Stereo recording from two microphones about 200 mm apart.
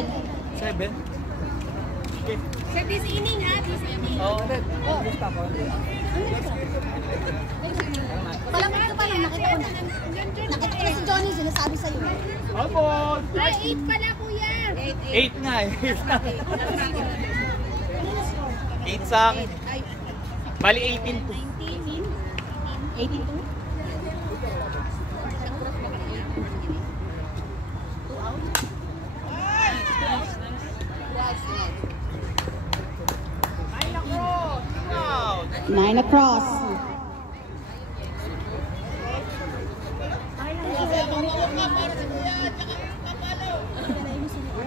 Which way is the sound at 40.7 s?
30° left (ahead or behind).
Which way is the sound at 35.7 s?
30° right (ahead or behind).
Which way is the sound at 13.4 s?
40° right (ahead or behind).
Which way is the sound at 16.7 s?
45° right (ahead or behind).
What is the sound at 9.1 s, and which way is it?
Speech, 40° right (ahead or behind).